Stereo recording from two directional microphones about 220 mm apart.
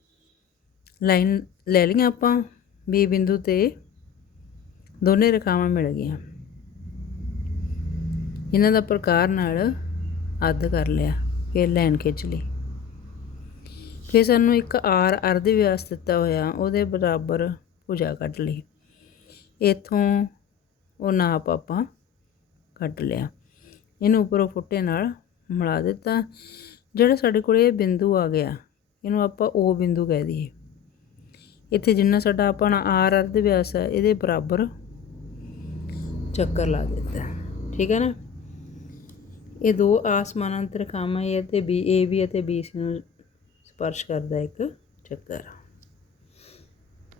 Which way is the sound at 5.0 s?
45° left (ahead or behind).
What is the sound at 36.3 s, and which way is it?
Speech, 30° left (ahead or behind).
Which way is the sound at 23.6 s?
40° left (ahead or behind).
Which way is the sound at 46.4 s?
25° left (ahead or behind).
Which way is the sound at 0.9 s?
45° left (ahead or behind).